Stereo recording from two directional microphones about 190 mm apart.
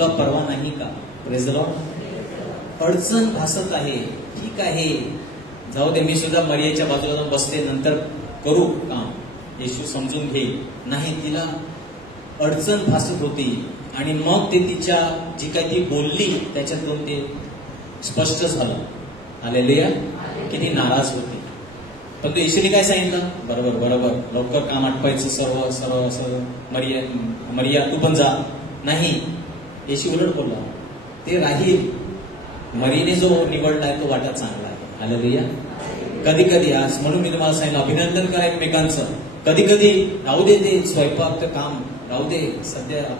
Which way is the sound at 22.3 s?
50° left (ahead or behind).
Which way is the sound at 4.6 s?
50° left (ahead or behind).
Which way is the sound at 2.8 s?
50° left (ahead or behind).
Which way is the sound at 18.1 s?
55° left (ahead or behind).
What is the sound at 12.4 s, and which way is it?
A man's voice, 50° left (ahead or behind).